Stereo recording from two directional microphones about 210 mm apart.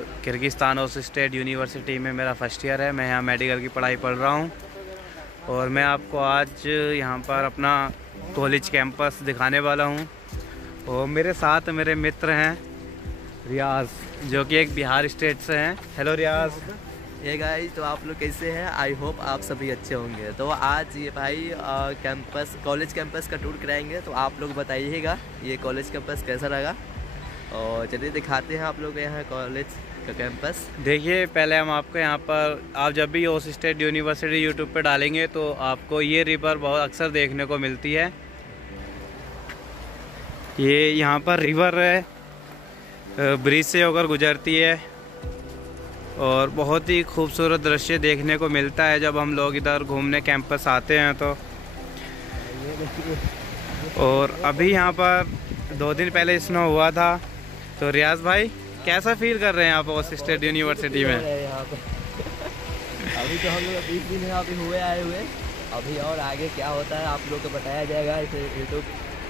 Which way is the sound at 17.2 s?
15° right (ahead or behind).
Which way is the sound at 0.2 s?
5° right (ahead or behind).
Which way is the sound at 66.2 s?
10° right (ahead or behind).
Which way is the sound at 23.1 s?
15° right (ahead or behind).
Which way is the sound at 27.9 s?
15° right (ahead or behind).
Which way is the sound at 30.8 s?
5° right (ahead or behind).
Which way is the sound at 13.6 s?
5° right (ahead or behind).